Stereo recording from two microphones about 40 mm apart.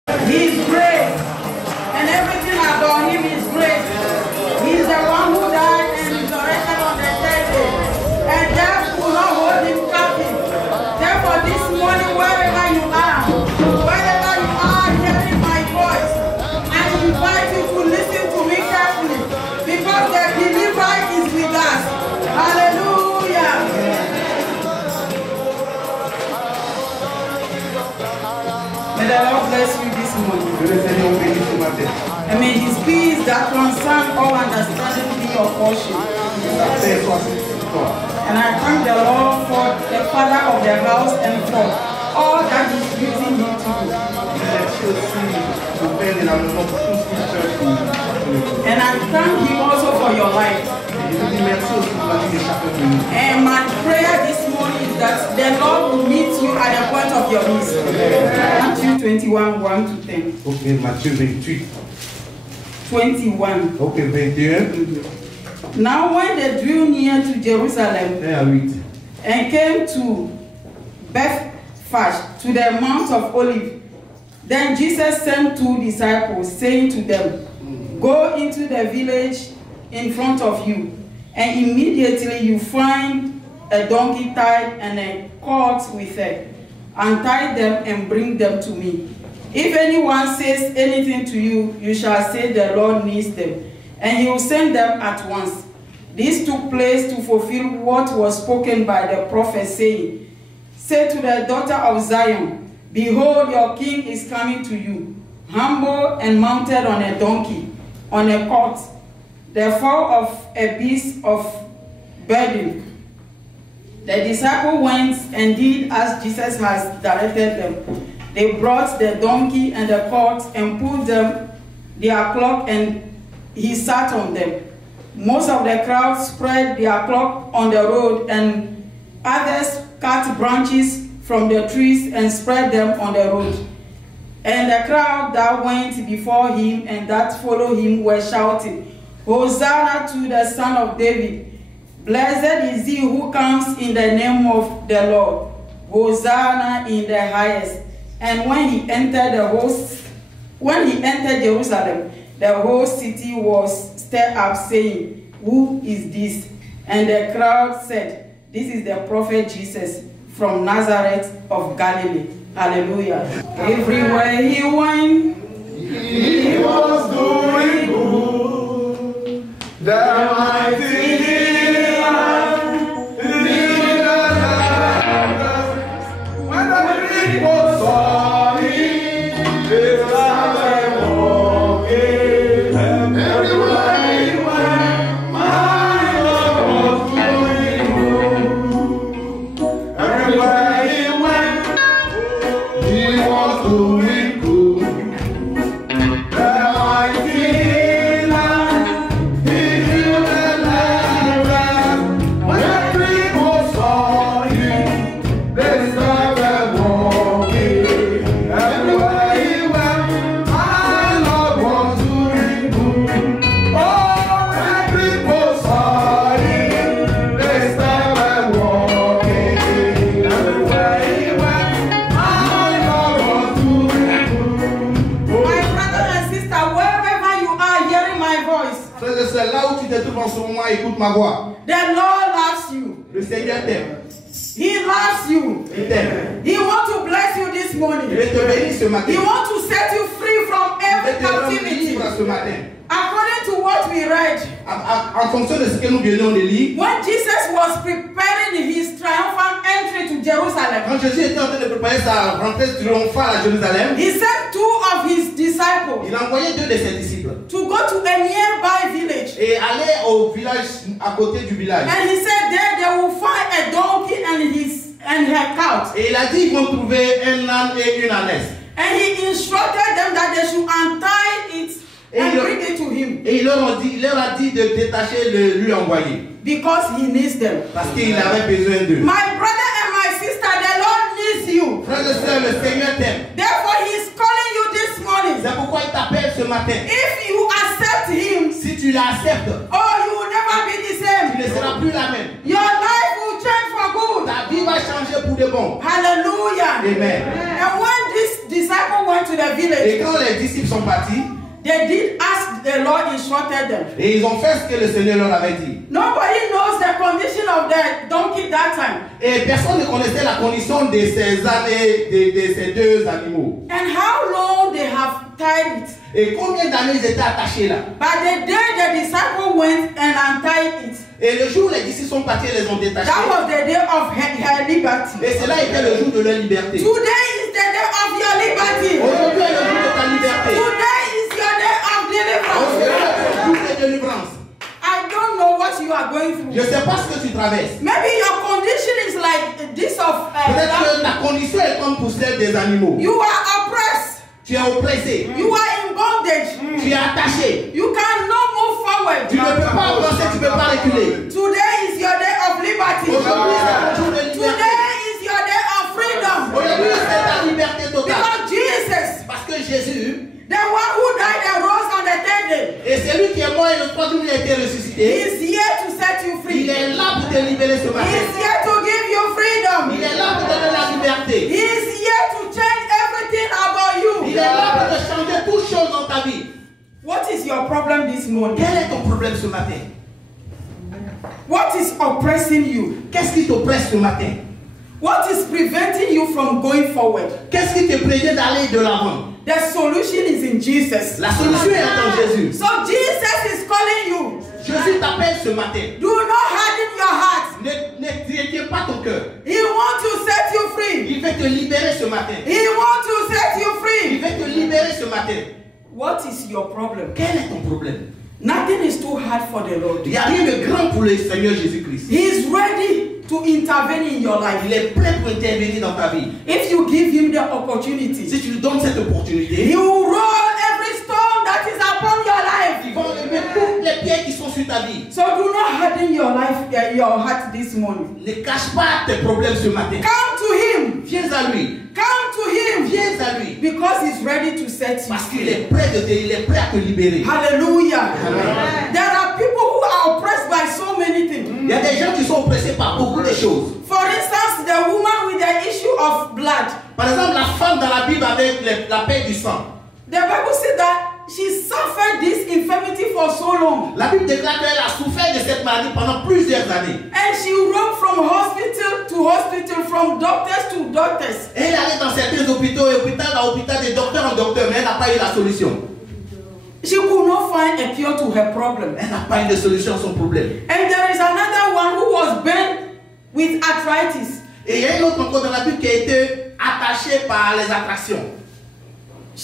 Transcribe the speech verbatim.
He's great. And everything about him is great. He's the one who died and resurrected on the third day. And death will not hold him captive. Therefore this morning, wherever you are, wherever you are hearing my voice, I invite you to listen to me carefully, because the believer is with us. Hallelujah. May the Lord bless you this morning. And may his peace that transcends all understanding be your portion. And I thank the Lord for the father of the house and for all that he's using him to do. And I thank him also for your life. And my prayer this morning is that the Lord will meet you at the point of your needs. Matthew twenty-one, one to ten. Ok, Matthieu vingt-huit. twenty-one. Ok, vingt et un. Now when they drew near to Jerusalem and came to Bethphage, to the Mount of Olives, then Jesus sent two disciples, saying to them, go into the village in front of you, and immediately you find a donkey tied and a colt with her. Untie them and bring them to me. If anyone says anything to you, you shall say the Lord needs them, and he will send them at once. This took place to fulfill what was spoken by the prophet, saying, say to the daughter of Zion, behold, your king is coming to you, humble and mounted on a donkey, on a colt, the foal of a beast of burden. The disciples went and did as Jesus has directed them. They brought the donkey and the colt and put them their cloak, and he sat on them. Most of the crowd spread their cloak on the road, and others cut branches from the trees and spread them on the road. And the crowd that went before him and that followed him were shouting, Hosanna to the Son of David. Blessed is he who comes in the name of the Lord. Hosanna in the highest. And when he entered the host, when he entered Jerusalem, the whole city was stirred up, saying, who is this? And the crowd said, this is the prophet Jesus from Nazareth of Galilee. Hallelujah. Everywhere he went, he was doing good. The mighty ma voix. The Lord loves you. Le Seigneur t'aime. He loves you. Il t'aime. He wants to bless you this morning. Il te bénit ce matin. He wants to set you free from every captivity. Ce matin. According to what we read, en fonction de ce que nous venons de lire, when Jesus was preparing his triumphant entry to Jerusalem, quand Jésus était en train de préparer sa rentrée triomphale à Jérusalem, he sent two of his disciples. Il a envoyé deux de ses disciples. to go to a nearby village. Et aller au village à côté du village. And he said there they will find a donkey and his and her cow. Et il a dit ils vont trouver un âne et une ânesse. And he instructed them that they should untie it et and bring it to him. Et il leur a dit, il leur a dit de détacher le lui envoyer. Because he needs them. Parce qu'il avait besoin d'eux. My brother and my sister, the Lord needs you. Frère et sœur, le Seigneur t'aime. Therefore, he is calling you this morning. C'est pourquoi il t'appelle ce matin. If you accept him, si tu l'acceptes, oh, you will never be the same. Tu ne seras plus la même. Your life will change for good. Ta vie va changer pour de bon. Hallelujah. Amen. And when this disciple went to the village, et quand les disciples sont partis, they did ask the Lord instructed them. Et ils ont fait ce que le Seigneur leur avait dit. Nobody knows the condition of the donkey that time. Et personne ne connaissait la condition de ces années, de, de ces deux animaux. And how long they have tied it. Et combien d'années ils étaient attachés là. But the day the disciple went and untied it. Et le jour où les disciples sont partis, ils les ont détachés. That was the day of her, her liberty. Et cela était le jour de leur liberté. Today is the day of your liberty. Aujourd'hui est le jour de ta liberté. Today is your day of deliverance. Aujourd'hui est le jour de délivrance. I don't know what you are going through. Je ne sais pas ce que tu traverses. Maybe your condition is like this of. Uh, Peut-être que ta condition est comme pour celle des animaux. You are oppressed. Tu es oppressé. You are in bondage. Mm. Tu es attaché. You cannot move forward. Tu ne peux pas avancer, tu ne peux pas reculer. Today is your day of liberty. Aujourd'hui c'est ton jour de liberté. Today is your day of freedom. Aujourd'hui c'est ta liberté totale. Because Jesus, parce que Jésus, the one who died and rose on the third day, et c'est lui qui est mort et le troisième jour il a été ressuscité. He is here to set you free. Il est là pour te libérer ce matin. He is here to give you freedom. Il est là pour te donner la liberté. He is here to change everything about you. Il est là pour te changer toutes choses dans ta vie. What is your problem this morning? Quel est ton problème ce matin? What is oppressing you? Qu'est-ce qui t'oppresse ce matin? What is preventing you from going forward? Qu'est-ce qui te prévient d'aller de l'avant? The solution is in Jesus. La solution est en Jésus. So Jesus is calling you. Jésus t'appelle ce matin. Do not harden your heart. Ne ne tiens pas ton cœur. He wants to set you free. Il veut te libérer ce matin. He wants to set you free. Il veut te libérer ce matin. What is your problem? Quel est ton problème? Nothing is too hard for the Lord. Il n'y a rien de grand pour le Seigneur Jésus-Christ. He is ready to intervene in your life. Il est prêt pour intervenir dans ta vie. If you give him the opportunity, si tu lui donnes cette opportunité, he will roll every stone that is upon your life. Il va enlever toutes les pierres qui sont sur ta vie. So do not harden your life, uh, your heart this morning. Ne cache pas tes problèmes ce matin. Come to him. Viens à lui. Come to him. Viens à lui. Because he's ready to set you. Parce qu'il est prêt de te, il est prêt à te libérer. Hallelujah. Amen. There are people who are oppressed by so many things. Il y a des gens qui sont oppressés par beaucoup de choses. For instance, the woman with the issue of blood. Par exemple, la femme dans la Bible avec la paix du sang. The Bible says that she suffered this infirmity for so long. La Bible déclare qu'elle a souffert de cette maladie pendant plusieurs années. And she roamed from hospital to hospital, from doctors to doctors. Elle allait dans certains hôpitaux et hôpital à hôpital, des docteurs en docteur, mais elle n'a pas eu la solution. She could not find a cure to her problem. Elle n'a pas eu de solution à son problème. And there is another one who was burned with arthritis. Et il y a une autre encore dans la Bible qui a été attachée par les attractions.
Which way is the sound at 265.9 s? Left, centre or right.
Centre.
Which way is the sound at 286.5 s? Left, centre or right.
Centre.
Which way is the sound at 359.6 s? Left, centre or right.
Centre.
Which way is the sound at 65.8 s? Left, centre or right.
Centre.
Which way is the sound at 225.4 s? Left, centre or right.
Centre.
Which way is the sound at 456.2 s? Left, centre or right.
Centre.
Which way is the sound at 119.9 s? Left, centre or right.
Centre.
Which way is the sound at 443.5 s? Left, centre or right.
Centre.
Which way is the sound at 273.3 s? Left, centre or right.
Centre.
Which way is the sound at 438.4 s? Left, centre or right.
Centre.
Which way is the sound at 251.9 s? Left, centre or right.
Centre.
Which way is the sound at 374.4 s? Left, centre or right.
Centre.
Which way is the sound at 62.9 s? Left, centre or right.
Centre.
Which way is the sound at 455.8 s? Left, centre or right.
Centre.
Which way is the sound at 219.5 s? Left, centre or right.
Centre.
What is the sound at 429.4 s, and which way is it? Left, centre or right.
A man's voice, centre.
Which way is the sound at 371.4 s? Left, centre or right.
Centre.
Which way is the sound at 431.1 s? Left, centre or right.
Centre.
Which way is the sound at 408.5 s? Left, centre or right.
Centre.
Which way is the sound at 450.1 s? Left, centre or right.
Centre.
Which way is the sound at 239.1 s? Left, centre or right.
Centre.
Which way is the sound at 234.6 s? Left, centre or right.
Centre.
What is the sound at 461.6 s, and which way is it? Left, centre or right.
A man's voice, centre.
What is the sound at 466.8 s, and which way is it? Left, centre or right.
A man's voice, centre.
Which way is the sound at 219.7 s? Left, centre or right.
Centre.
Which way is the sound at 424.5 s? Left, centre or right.
Centre.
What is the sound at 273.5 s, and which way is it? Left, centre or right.
Speech, centre.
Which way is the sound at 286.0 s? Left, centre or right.
Centre.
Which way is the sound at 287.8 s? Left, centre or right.
Centre.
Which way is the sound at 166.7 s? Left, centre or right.
Centre.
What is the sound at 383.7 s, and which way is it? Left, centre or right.
A man's voice, centre.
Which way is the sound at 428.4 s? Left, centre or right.
Centre.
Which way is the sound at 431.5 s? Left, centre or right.
Centre.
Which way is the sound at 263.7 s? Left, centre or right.
Centre.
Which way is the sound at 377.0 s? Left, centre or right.
Centre.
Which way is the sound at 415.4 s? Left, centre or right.
Centre.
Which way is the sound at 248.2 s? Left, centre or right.
Centre.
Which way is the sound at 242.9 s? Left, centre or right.
Centre.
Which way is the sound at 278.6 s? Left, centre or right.
Centre.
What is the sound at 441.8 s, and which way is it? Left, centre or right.
Speech, centre.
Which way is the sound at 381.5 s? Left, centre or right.
Centre.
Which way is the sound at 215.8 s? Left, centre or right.
Centre.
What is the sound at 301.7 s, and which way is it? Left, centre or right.
Speech, centre.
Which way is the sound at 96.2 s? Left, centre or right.
Centre.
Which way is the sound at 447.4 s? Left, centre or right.
Centre.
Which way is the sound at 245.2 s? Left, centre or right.
Centre.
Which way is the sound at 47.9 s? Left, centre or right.
Centre.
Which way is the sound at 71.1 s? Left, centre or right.
Centre.